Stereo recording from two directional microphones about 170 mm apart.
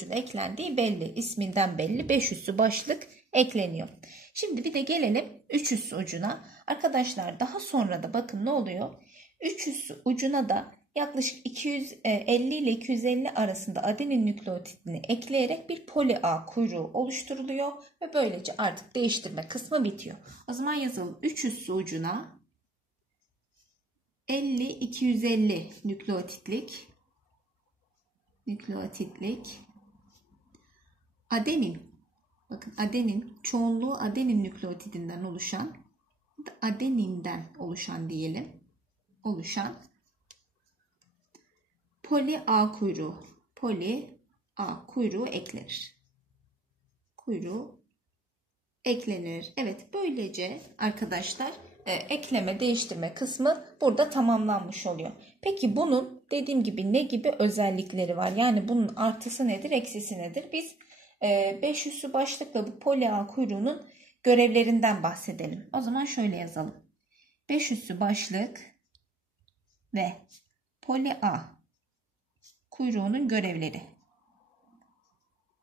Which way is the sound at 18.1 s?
30° right (ahead or behind).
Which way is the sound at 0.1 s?
40° right (ahead or behind).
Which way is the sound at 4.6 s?
65° right (ahead or behind).